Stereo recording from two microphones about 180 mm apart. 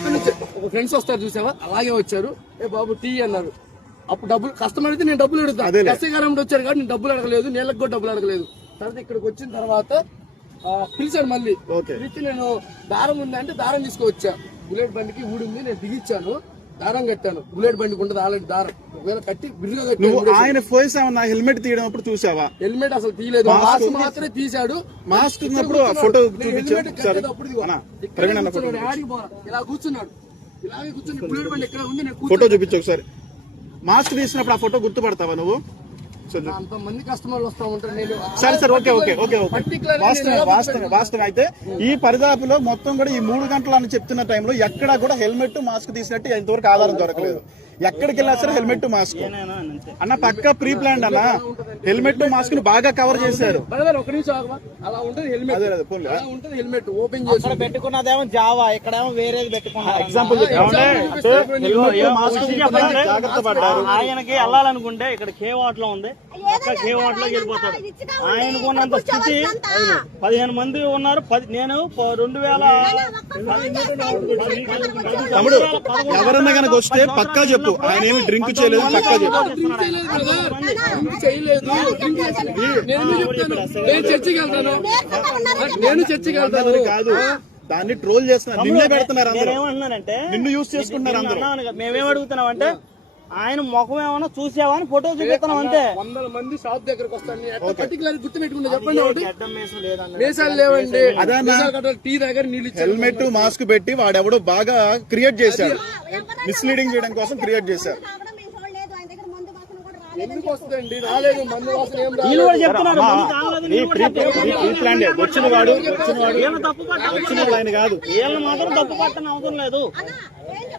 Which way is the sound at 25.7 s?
50° right (ahead or behind).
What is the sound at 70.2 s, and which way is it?
A man's voice, 45° right (ahead or behind).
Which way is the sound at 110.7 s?
70° right (ahead or behind).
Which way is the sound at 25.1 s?
60° right (ahead or behind).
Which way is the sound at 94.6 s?
20° right (ahead or behind).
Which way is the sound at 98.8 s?
20° right (ahead or behind).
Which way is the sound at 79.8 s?
35° right (ahead or behind).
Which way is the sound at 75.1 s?
50° right (ahead or behind).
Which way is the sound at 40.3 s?
55° right (ahead or behind).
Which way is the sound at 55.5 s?
65° right (ahead or behind).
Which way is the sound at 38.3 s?
55° right (ahead or behind).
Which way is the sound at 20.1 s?
50° right (ahead or behind).